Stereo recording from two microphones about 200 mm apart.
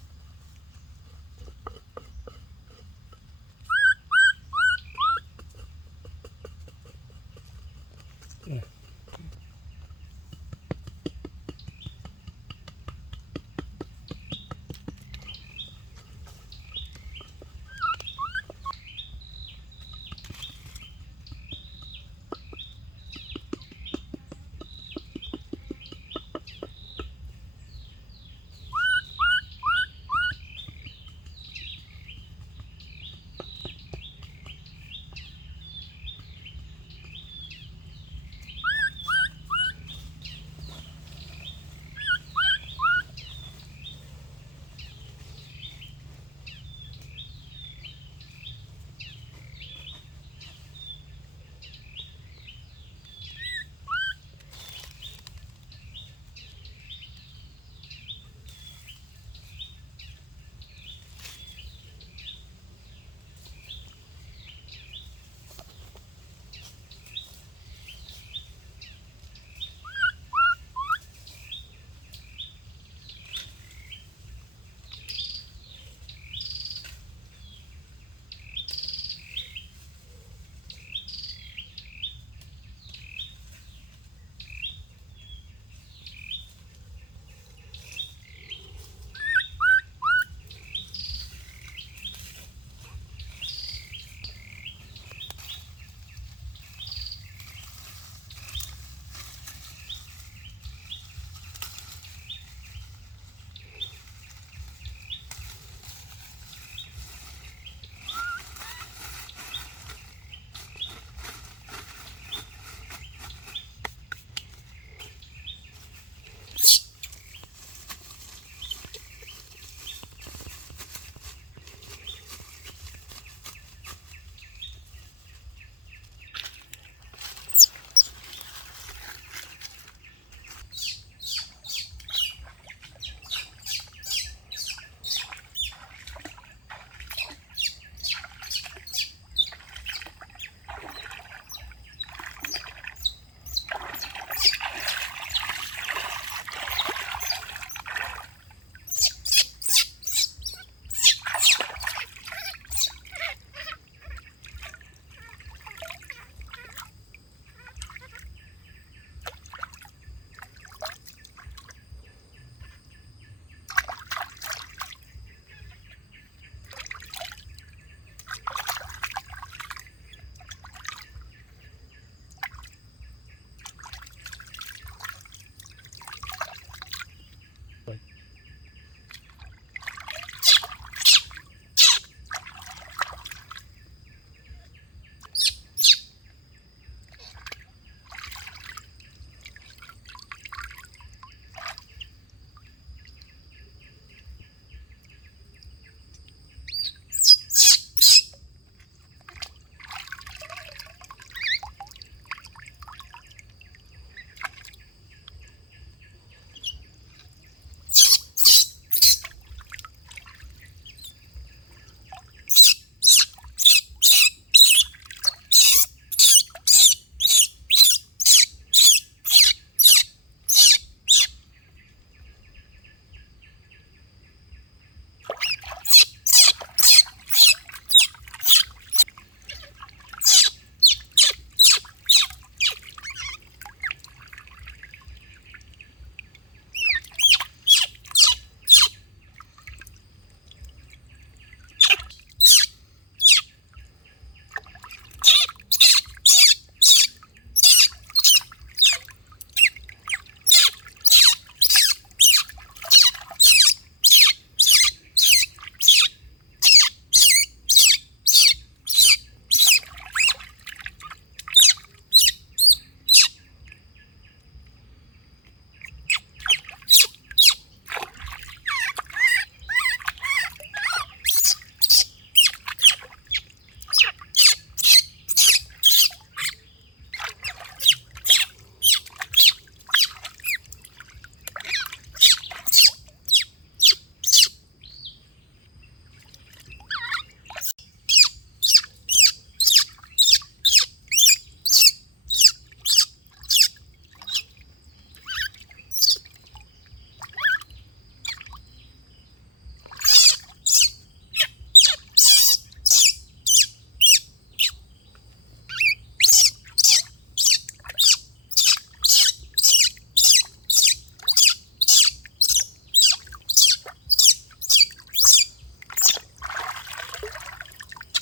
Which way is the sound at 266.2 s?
10° left (ahead or behind).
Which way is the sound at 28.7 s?
10° left (ahead or behind).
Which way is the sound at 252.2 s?
15° left (ahead or behind).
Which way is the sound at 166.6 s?
5° left (ahead or behind).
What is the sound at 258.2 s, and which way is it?
Bird, 20° left (ahead or behind).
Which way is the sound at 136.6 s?
5° left (ahead or behind).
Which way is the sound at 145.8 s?
5° right (ahead or behind).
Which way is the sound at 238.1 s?
15° left (ahead or behind).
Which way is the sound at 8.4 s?
10° right (ahead or behind).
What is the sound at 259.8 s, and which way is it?
Rodents, centre (ahead or behind).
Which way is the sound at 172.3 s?
15° left (ahead or behind).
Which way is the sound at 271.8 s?
15° left (ahead or behind).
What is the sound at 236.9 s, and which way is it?
Chicken, 15° left (ahead or behind).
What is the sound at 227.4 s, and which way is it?
Rodents, 10° left (ahead or behind).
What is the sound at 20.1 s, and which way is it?
Horse, centre (ahead or behind).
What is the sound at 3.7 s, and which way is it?
Dog, 10° left (ahead or behind).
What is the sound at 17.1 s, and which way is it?
Bird, 90° left.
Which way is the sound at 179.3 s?
5° left (ahead or behind).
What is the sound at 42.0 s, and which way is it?
Dog, 10° left (ahead or behind).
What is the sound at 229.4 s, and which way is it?
Trickle, 10° left (ahead or behind).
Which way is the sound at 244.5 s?
15° left (ahead or behind).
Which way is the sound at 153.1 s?
5° left (ahead or behind).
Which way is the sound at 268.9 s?
5° left (ahead or behind).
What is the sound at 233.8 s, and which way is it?
Pour, 15° left (ahead or behind).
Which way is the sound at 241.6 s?
10° left (ahead or behind).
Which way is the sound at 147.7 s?
5° left (ahead or behind).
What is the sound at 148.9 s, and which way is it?
Bird, 10° left (ahead or behind).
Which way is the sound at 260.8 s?
5° left (ahead or behind).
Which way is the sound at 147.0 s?
Centre (ahead or behind).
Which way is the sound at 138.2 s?
Centre (ahead or behind).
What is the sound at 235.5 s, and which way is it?
Bird, 5° left (ahead or behind).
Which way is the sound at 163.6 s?
20° left (ahead or behind).